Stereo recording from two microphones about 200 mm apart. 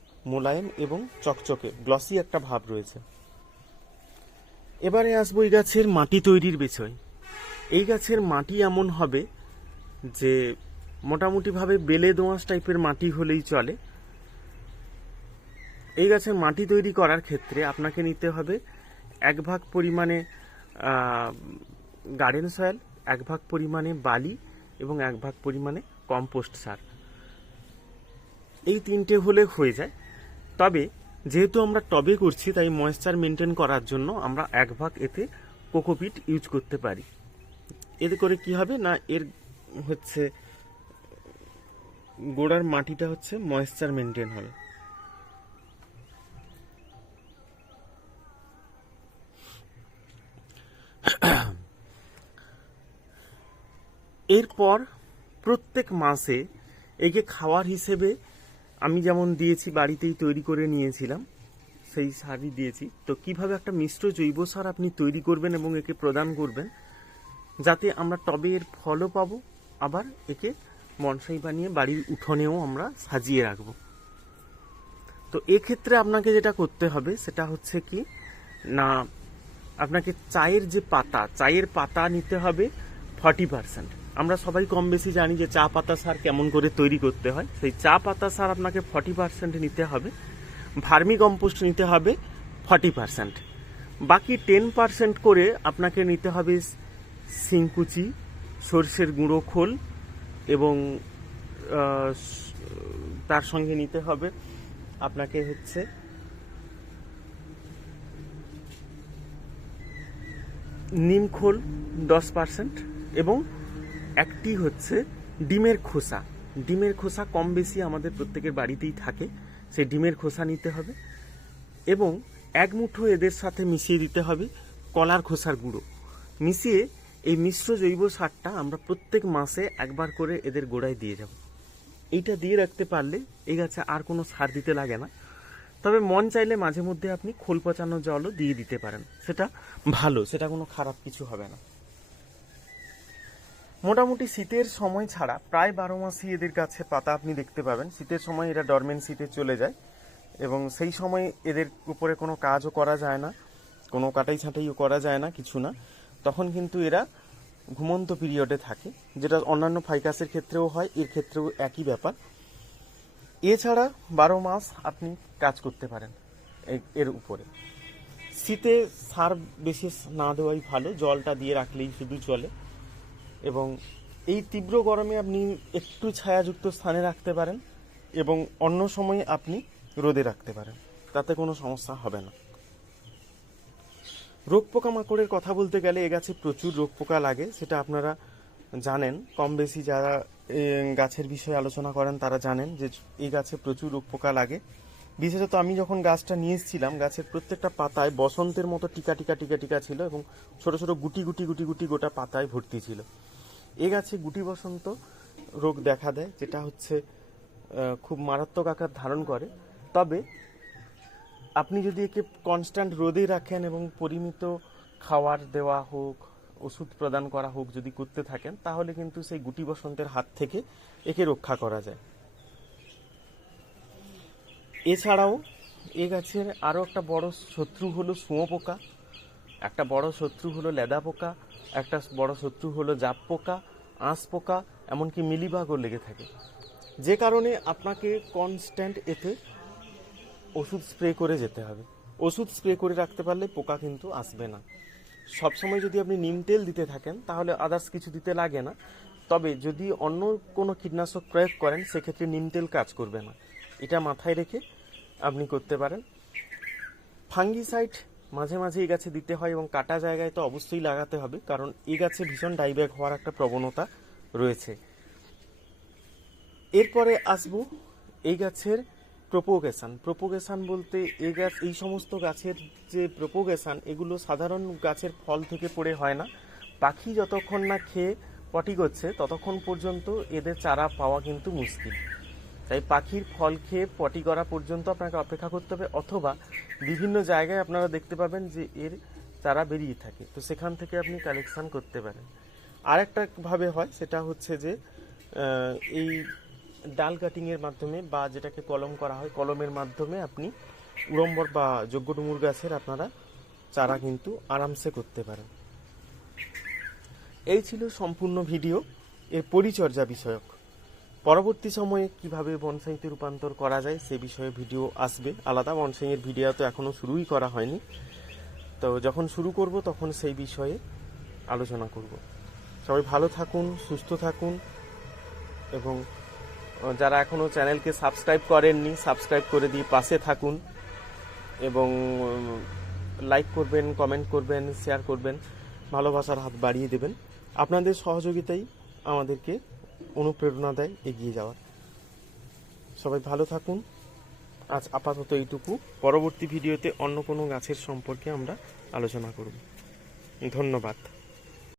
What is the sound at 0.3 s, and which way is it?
Speech, 25° right (ahead or behind).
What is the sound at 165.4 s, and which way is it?
Speech, 25° right (ahead or behind).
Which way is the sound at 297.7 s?
25° right (ahead or behind).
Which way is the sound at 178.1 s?
35° right (ahead or behind).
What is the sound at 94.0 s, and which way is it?
Speech, 15° right (ahead or behind).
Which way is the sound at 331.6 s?
25° right (ahead or behind).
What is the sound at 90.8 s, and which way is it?
A man's voice, 15° right (ahead or behind).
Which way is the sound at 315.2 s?
25° right (ahead or behind).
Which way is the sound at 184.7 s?
25° right (ahead or behind).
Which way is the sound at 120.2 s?
Centre (ahead or behind).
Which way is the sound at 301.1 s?
30° right (ahead or behind).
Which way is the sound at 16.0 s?
10° right (ahead or behind).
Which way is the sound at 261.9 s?
5° right (ahead or behind).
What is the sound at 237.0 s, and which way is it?
A man's voice, 40° right (ahead or behind).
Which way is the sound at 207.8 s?
30° right (ahead or behind).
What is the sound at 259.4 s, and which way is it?
Speech, 15° right (ahead or behind).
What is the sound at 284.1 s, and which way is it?
A man's voice, 20° right (ahead or behind).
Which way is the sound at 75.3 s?
15° right (ahead or behind).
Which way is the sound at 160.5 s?
25° right (ahead or behind).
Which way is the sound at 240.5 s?
15° right (ahead or behind).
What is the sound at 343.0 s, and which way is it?
A man's voice, 20° right (ahead or behind).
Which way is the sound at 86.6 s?
15° right (ahead or behind).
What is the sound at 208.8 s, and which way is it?
A man's voice, 15° right (ahead or behind).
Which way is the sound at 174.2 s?
45° right (ahead or behind).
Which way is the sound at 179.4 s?
25° right (ahead or behind).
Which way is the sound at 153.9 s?
25° right (ahead or behind).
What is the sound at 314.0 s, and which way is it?
Speech, 25° right (ahead or behind).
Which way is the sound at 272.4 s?
35° right (ahead or behind).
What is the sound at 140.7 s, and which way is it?
Speech, 25° right (ahead or behind).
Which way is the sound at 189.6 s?
40° right (ahead or behind).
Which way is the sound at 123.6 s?
20° right (ahead or behind).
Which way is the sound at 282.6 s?
20° right (ahead or behind).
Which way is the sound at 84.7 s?
25° right (ahead or behind).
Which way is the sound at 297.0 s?
40° right (ahead or behind).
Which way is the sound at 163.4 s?
35° right (ahead or behind).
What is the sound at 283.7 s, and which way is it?
Speech, 10° right (ahead or behind).